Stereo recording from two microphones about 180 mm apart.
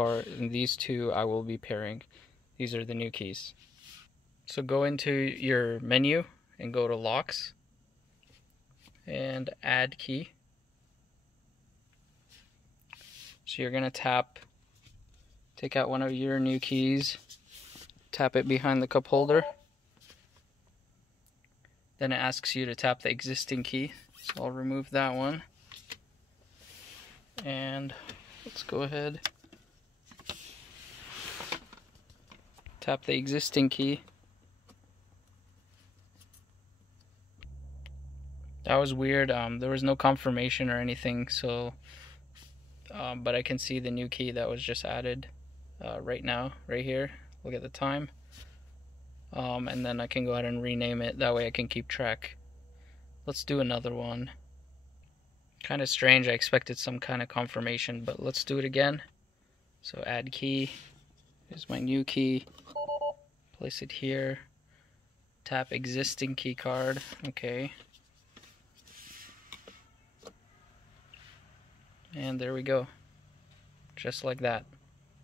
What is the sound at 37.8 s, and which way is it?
Vehicle, centre (ahead or behind).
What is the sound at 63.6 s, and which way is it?
Speech, 5° right (ahead or behind).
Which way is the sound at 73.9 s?
5° right (ahead or behind).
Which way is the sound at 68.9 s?
50° right (ahead or behind).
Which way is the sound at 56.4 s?
5° right (ahead or behind).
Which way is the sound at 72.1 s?
Centre (ahead or behind).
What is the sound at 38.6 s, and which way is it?
Speech, centre (ahead or behind).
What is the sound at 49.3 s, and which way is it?
Speech, centre (ahead or behind).